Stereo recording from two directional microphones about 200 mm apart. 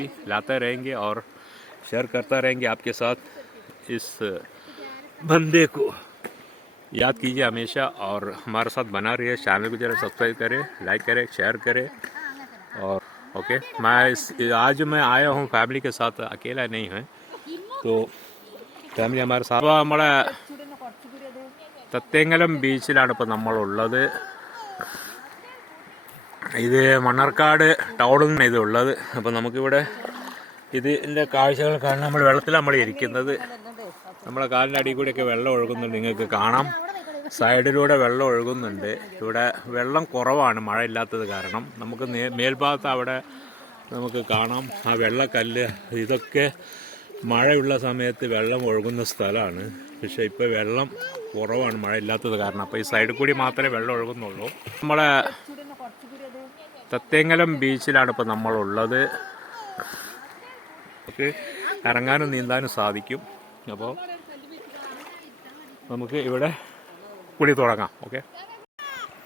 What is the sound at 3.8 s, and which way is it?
Speech, 5° right (ahead or behind).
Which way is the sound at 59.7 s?
10° right (ahead or behind).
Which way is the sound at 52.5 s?
15° right (ahead or behind).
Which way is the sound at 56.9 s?
Centre (ahead or behind).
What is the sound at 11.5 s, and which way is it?
Speech, 25° right (ahead or behind).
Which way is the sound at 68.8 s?
75° right (ahead or behind).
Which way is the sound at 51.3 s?
50° right (ahead or behind).